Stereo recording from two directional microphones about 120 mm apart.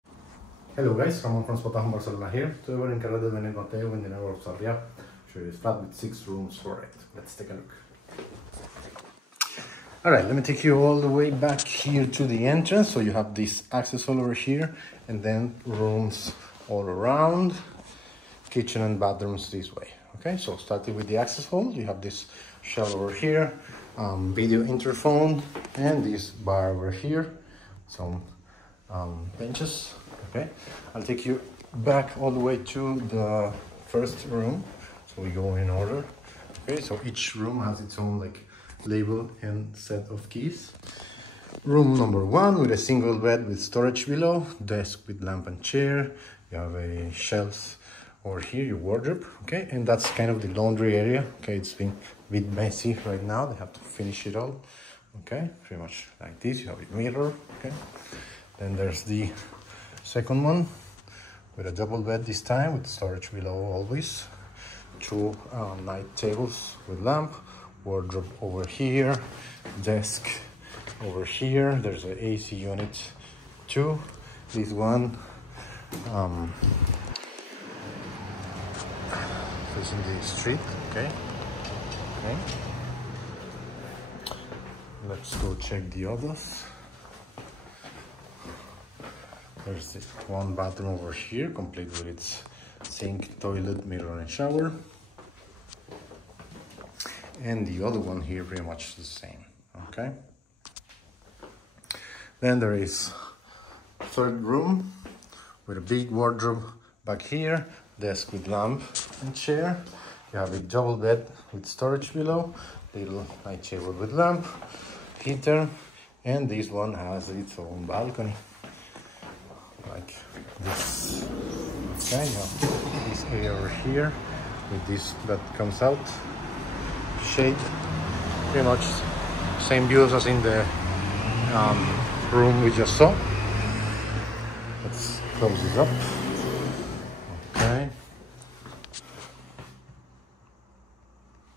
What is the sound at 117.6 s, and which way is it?
Speech, 5° right (ahead or behind).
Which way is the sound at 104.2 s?
45° left (ahead or behind).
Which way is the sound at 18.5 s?
15° left (ahead or behind).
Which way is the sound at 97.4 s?
10° left (ahead or behind).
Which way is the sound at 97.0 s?
25° left (ahead or behind).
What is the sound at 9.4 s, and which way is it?
Speech, 20° left (ahead or behind).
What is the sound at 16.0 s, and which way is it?
Speech, 30° left (ahead or behind).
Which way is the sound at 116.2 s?
10° left (ahead or behind).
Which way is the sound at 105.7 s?
30° left (ahead or behind).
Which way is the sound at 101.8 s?
25° left (ahead or behind).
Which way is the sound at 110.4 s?
15° left (ahead or behind).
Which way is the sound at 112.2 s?
20° left (ahead or behind).